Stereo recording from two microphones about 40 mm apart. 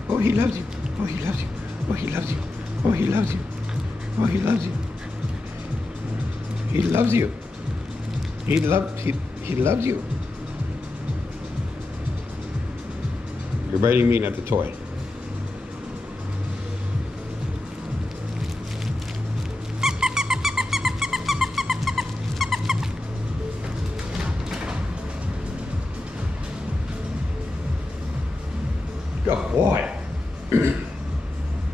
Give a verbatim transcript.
Oh, he loves you. Oh, he loves you. Oh, he loves you. Oh, he loves you. Oh, he loves you. He loves you. He loves he he loves you. You're biting me, not the toy. Good boy.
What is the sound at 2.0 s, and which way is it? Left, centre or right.
Speech, right.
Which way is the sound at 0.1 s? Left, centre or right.
Right.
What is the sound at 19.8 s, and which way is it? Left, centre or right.
Owl, centre.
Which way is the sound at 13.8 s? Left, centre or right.
Right.